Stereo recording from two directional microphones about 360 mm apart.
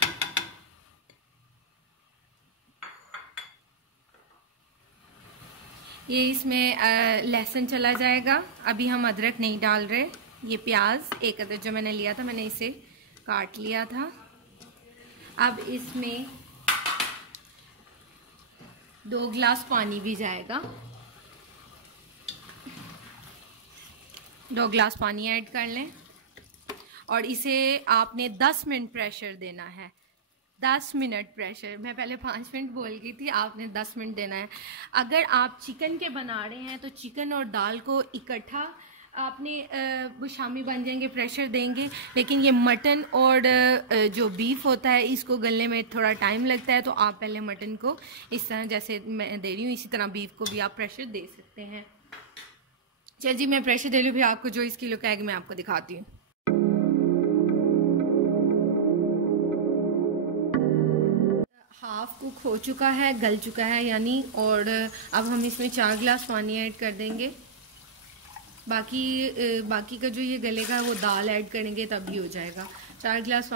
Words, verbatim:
ये इसमें लहसुन चला जाएगा। अभी हम अदरक नहीं डाल रहे। ये प्याज एक अदरक जो मैंने लिया था, मैंने इसे काट लिया था। अब इसमें दो गिलास पानी भी जाएगा। दो गिलास पानी ऐड कर लें और इसे आपने दस मिनट प्रेशर देना है। दस मिनट प्रेशर, मैं पहले पाँच मिनट बोल गई थी, आपने दस मिनट देना है। अगर आप चिकन के बना रहे हैं तो चिकन और दाल को इकट्ठा आपने वो शामी बन जाएंगे, प्रेशर देंगे। लेकिन ये मटन और जो बीफ होता है इसको गलने में थोड़ा टाइम लगता है, तो आप पहले मटन को इस तरह जैसे मैं दे रही हूँ, इसी तरह बीफ को भी आप प्रेशर दे सकते हैं। चल जी, मैं प्रेशर दे लूँ, फिर आपको जो इस किलो का है मैं आपको दिखाती हूँ। हाफ कुक हो चुका है, गल चुका है यानी। और अब हम इसमें चार गिलास पानी ऐड कर देंगे। बाकी बाकी का जो ये गलेगा वो दाल ऐड करेंगे तभी हो जाएगा। चार गिलास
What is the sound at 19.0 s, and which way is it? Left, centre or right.
A woman's voice, right.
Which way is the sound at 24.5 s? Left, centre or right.
Right.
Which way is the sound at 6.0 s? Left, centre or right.
Right.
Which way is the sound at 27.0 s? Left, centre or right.
Right.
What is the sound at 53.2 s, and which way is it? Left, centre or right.
A woman's voice, right.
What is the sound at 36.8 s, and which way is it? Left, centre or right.
A woman's voice, centre.